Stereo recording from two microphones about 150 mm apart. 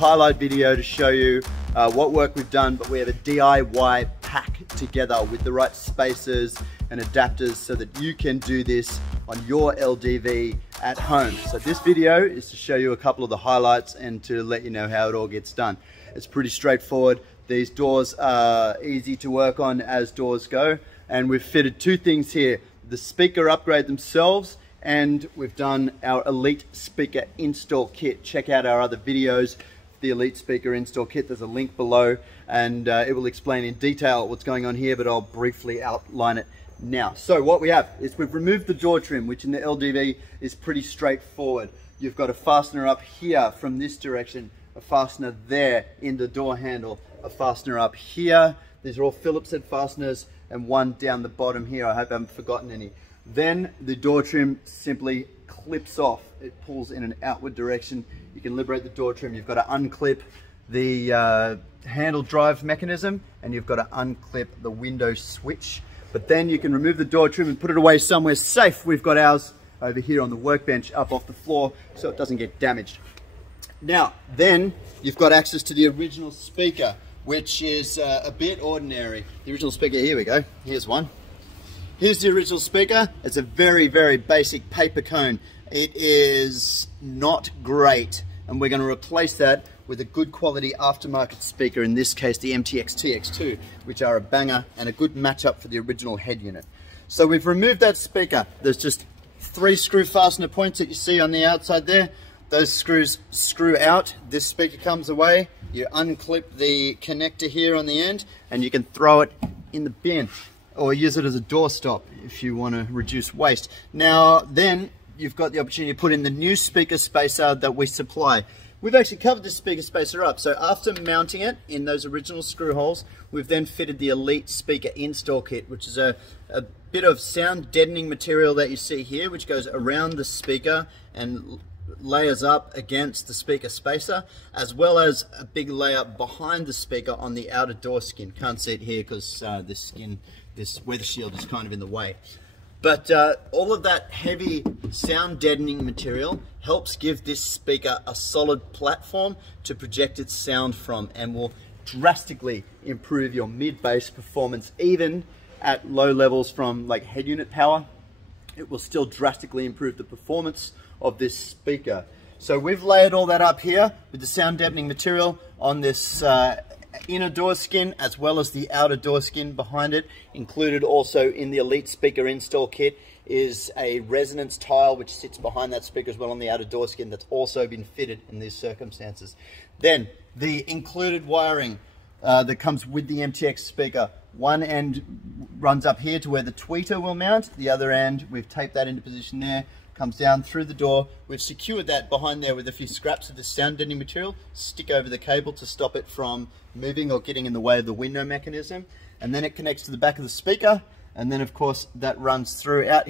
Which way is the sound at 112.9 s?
15° left (ahead or behind).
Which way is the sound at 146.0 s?
50° left (ahead or behind).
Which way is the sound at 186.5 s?
15° left (ahead or behind).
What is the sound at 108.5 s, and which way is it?
Speech, 5° left (ahead or behind).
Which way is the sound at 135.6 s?
40° left (ahead or behind).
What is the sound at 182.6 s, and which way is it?
Speech, 15° left (ahead or behind).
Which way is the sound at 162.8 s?
25° left (ahead or behind).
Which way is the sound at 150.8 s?
35° left (ahead or behind).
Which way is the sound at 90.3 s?
20° left (ahead or behind).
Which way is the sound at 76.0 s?
50° left (ahead or behind).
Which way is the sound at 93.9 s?
20° left (ahead or behind).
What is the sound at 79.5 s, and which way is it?
Speech, 35° left (ahead or behind).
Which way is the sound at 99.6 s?
25° left (ahead or behind).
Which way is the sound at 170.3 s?
10° left (ahead or behind).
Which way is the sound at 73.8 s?
25° left (ahead or behind).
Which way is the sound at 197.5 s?
20° left (ahead or behind).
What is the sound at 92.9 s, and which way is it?
Speech, 30° left (ahead or behind).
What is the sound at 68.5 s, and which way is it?
A man's voice, 5° left (ahead or behind).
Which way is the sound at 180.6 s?
35° left (ahead or behind).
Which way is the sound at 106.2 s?
40° left (ahead or behind).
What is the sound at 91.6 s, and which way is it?
Speech, centre (ahead or behind).